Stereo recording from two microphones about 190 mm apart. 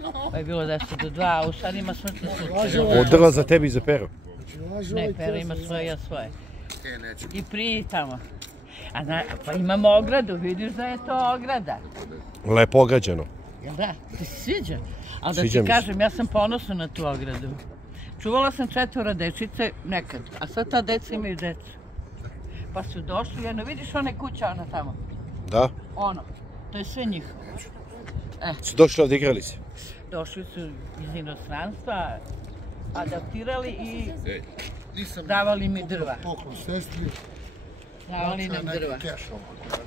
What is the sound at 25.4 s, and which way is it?
Speech, centre (ahead or behind).